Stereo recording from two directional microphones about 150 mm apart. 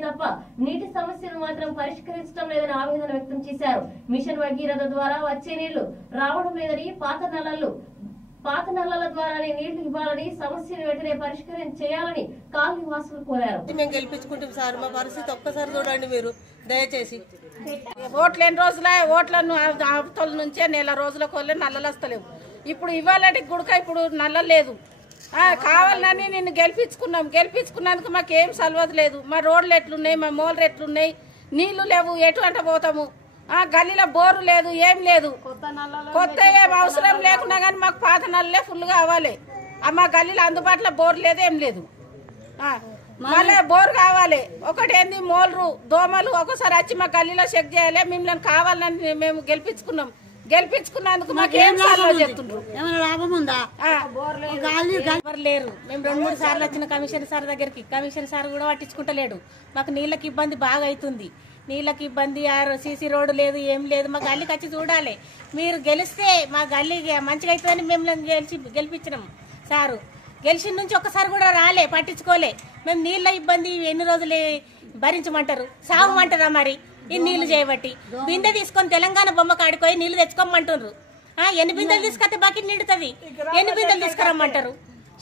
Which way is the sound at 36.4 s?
35° left (ahead or behind).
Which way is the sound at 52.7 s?
10° left (ahead or behind).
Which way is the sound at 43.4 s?
35° left (ahead or behind).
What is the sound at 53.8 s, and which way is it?
A woman's voice, 35° left (ahead or behind).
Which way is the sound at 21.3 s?
35° left (ahead or behind).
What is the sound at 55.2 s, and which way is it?
A woman's voice, 35° left (ahead or behind).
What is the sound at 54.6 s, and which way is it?
Speech, 10° left (ahead or behind).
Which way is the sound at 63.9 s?
30° left (ahead or behind).